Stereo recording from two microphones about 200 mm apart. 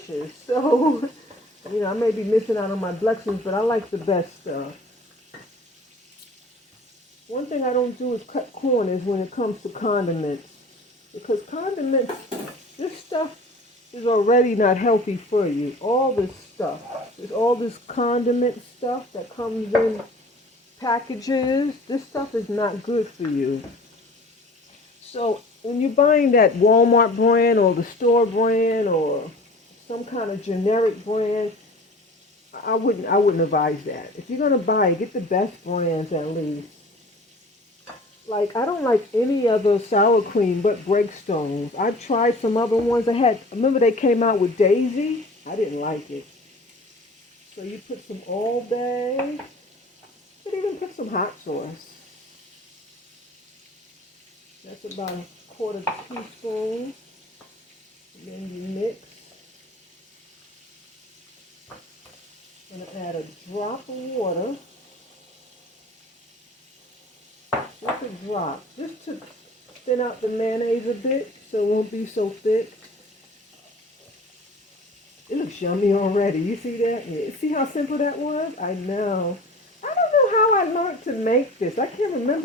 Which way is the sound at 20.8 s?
20° left (ahead or behind).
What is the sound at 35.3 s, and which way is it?
Speech, 35° left (ahead or behind).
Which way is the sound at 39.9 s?
40° left (ahead or behind).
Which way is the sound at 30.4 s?
35° left (ahead or behind).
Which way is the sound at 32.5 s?
50° left (ahead or behind).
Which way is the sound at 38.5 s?
15° left (ahead or behind).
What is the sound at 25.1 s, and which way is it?
Speech, 30° left (ahead or behind).